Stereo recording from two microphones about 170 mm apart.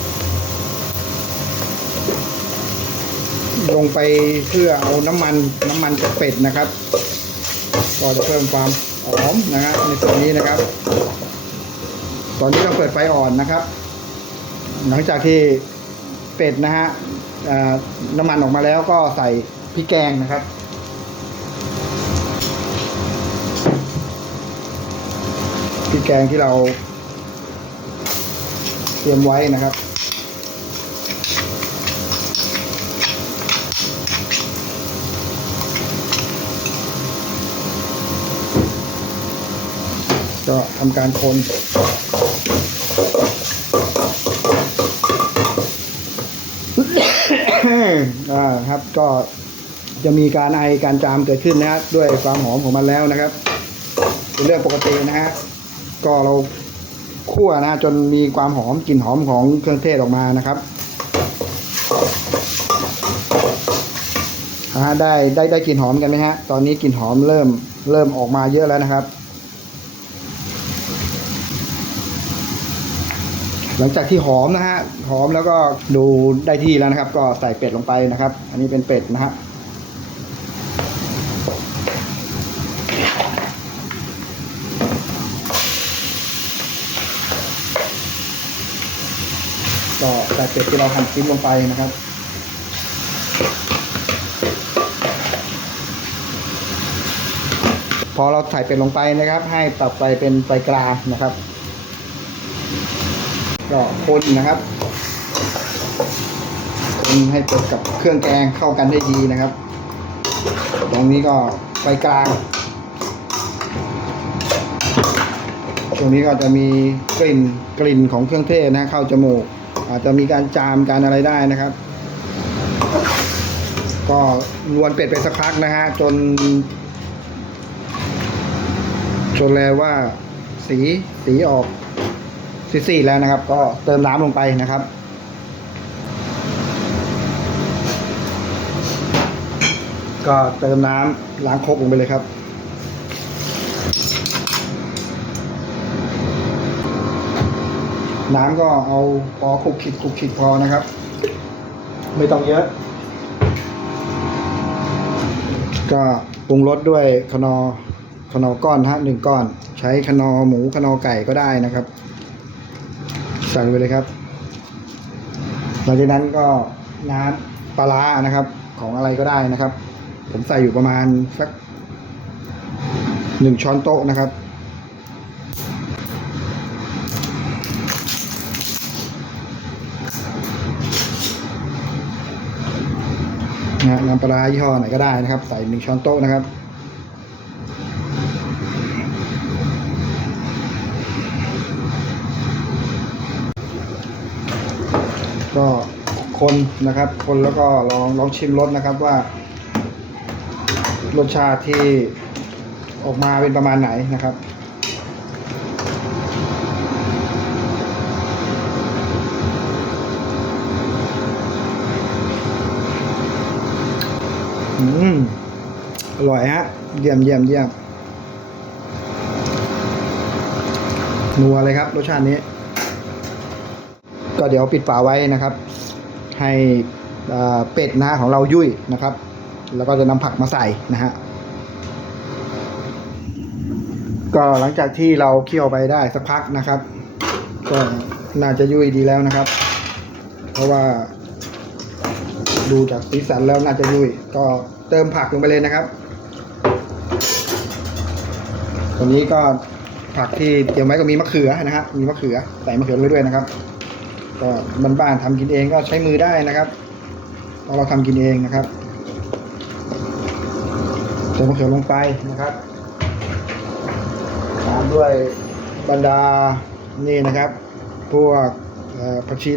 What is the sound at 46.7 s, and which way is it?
Cough, 30° right (ahead or behind).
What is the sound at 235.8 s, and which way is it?
Speech, 40° right (ahead or behind).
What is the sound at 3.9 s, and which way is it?
Stir, 55° right (ahead or behind).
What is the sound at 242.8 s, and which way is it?
Cutlery, 60° right (ahead or behind).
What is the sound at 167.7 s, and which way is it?
Speech, 45° right (ahead or behind).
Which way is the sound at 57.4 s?
35° right (ahead or behind).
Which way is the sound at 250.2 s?
60° right (ahead or behind).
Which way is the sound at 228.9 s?
40° right (ahead or behind).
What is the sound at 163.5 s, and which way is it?
Speech, 65° right (ahead or behind).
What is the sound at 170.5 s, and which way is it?
Speech, 45° right (ahead or behind).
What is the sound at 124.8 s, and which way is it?
Speech, 60° right (ahead or behind).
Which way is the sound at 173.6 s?
45° right (ahead or behind).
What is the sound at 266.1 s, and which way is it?
Speech, 40° right (ahead or behind).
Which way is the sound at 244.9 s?
65° right (ahead or behind).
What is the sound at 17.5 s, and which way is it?
Stir, 60° right (ahead or behind).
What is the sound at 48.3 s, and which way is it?
Speech, 40° right (ahead or behind).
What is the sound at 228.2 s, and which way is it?
Speech, 15° right (ahead or behind).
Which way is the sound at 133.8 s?
30° right (ahead or behind).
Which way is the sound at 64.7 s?
20° right (ahead or behind).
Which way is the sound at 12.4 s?
75° right (ahead or behind).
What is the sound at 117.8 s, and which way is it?
Speech, 50° right (ahead or behind).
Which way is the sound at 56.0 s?
50° right (ahead or behind).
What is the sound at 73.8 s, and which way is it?
Speech, 30° right (ahead or behind).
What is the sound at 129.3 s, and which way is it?
Speech, 65° right (ahead or behind).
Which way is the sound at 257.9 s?
60° right (ahead or behind).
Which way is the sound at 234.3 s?
15° right (ahead or behind).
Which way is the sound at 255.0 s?
65° right (ahead or behind).